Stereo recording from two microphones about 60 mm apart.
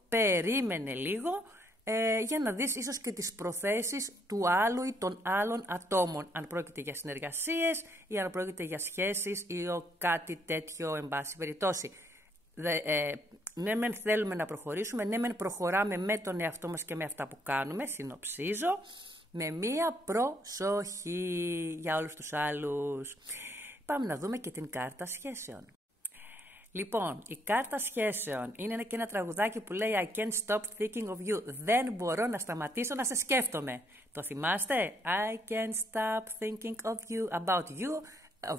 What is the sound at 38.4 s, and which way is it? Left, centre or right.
Speech, right.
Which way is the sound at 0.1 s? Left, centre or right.
Right.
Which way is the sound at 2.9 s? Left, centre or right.
Right.